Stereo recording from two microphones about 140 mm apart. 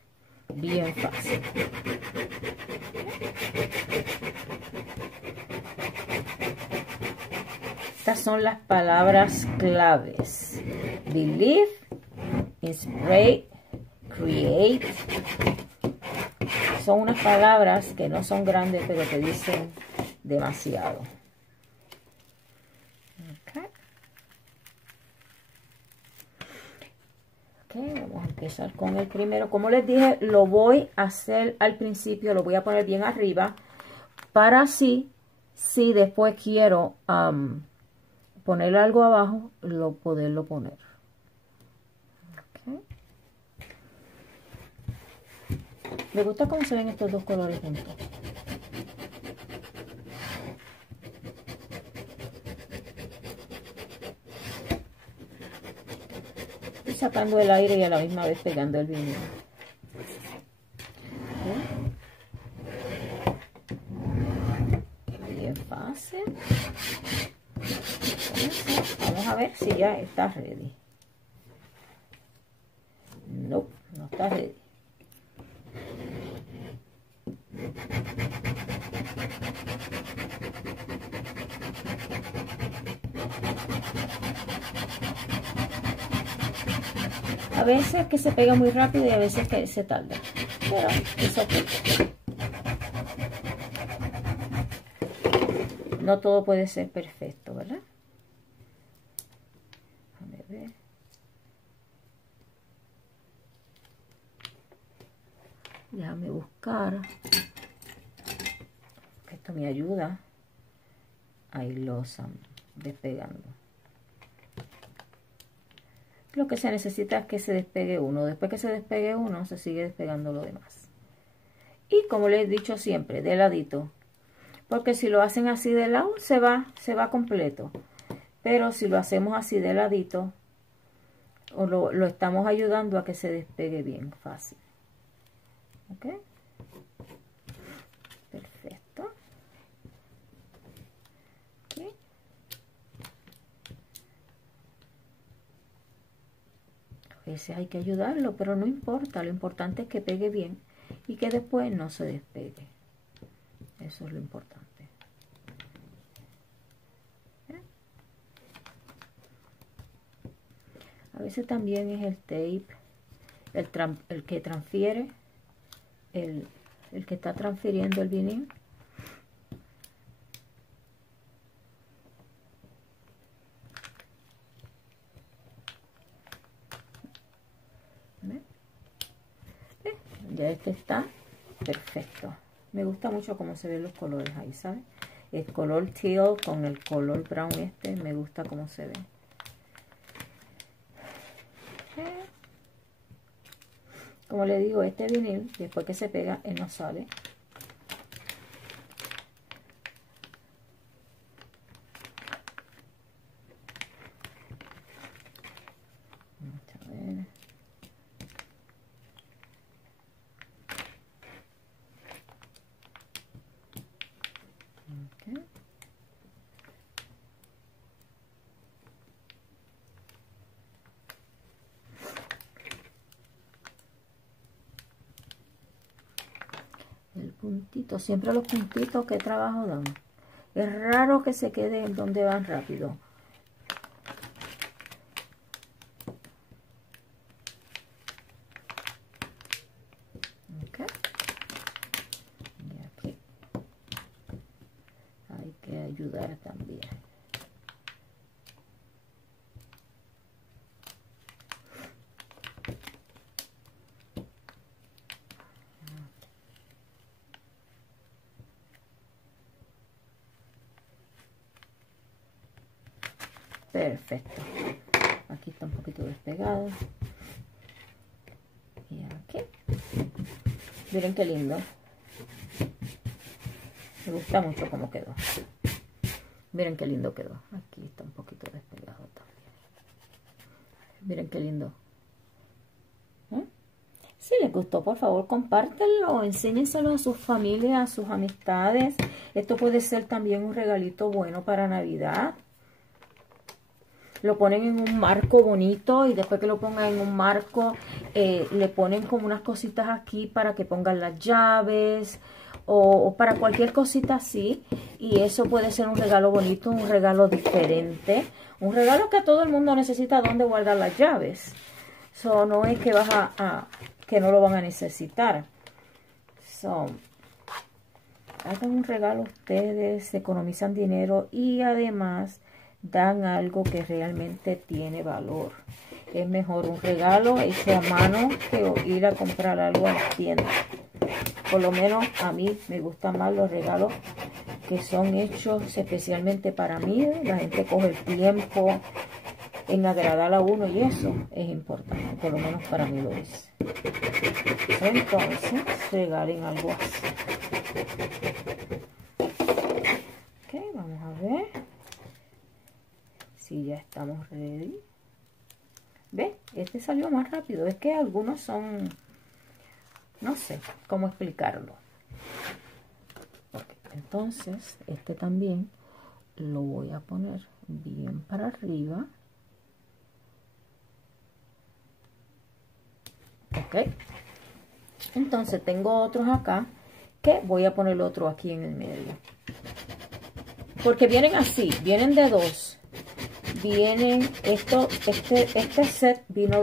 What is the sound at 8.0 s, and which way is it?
Speech, 25° right (ahead or behind).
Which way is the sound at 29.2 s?
30° right (ahead or behind).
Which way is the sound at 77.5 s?
10° right (ahead or behind).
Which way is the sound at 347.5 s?
Centre (ahead or behind).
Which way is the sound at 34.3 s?
30° right (ahead or behind).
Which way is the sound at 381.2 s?
40° right (ahead or behind).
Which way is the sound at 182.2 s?
15° right (ahead or behind).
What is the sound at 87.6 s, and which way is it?
Speech, 45° right (ahead or behind).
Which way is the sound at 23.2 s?
10° right (ahead or behind).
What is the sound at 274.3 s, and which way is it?
Speech, 20° right (ahead or behind).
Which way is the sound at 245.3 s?
25° right (ahead or behind).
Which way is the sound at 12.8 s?
35° right (ahead or behind).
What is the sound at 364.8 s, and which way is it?
Speech, 30° right (ahead or behind).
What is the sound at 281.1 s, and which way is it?
Speech, 30° right (ahead or behind).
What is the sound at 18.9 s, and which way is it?
Speech, centre (ahead or behind).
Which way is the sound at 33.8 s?
25° right (ahead or behind).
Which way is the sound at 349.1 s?
25° left (ahead or behind).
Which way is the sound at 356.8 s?
10° right (ahead or behind).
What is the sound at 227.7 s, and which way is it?
Speech, 30° right (ahead or behind).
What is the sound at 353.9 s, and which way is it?
Speech, 5° right (ahead or behind).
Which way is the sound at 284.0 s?
45° right (ahead or behind).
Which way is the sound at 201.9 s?
5° right (ahead or behind).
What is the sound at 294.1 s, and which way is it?
Speech, 20° right (ahead or behind).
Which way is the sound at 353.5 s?
5° right (ahead or behind).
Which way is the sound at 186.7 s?
5° right (ahead or behind).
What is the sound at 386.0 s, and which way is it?
Speech, 25° right (ahead or behind).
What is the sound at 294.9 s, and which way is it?
Speech, 60° right (ahead or behind).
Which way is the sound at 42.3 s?
30° right (ahead or behind).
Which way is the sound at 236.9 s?
Centre (ahead or behind).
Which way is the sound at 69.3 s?
15° right (ahead or behind).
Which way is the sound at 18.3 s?
25° right (ahead or behind).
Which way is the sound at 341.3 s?
35° right (ahead or behind).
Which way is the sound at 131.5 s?
15° right (ahead or behind).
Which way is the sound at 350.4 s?
10° right (ahead or behind).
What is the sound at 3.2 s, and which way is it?
Sawing, centre (ahead or behind).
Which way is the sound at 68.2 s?
Centre (ahead or behind).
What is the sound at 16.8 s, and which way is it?
Speech, 35° right (ahead or behind).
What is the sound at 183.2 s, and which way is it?
Speech, 15° right (ahead or behind).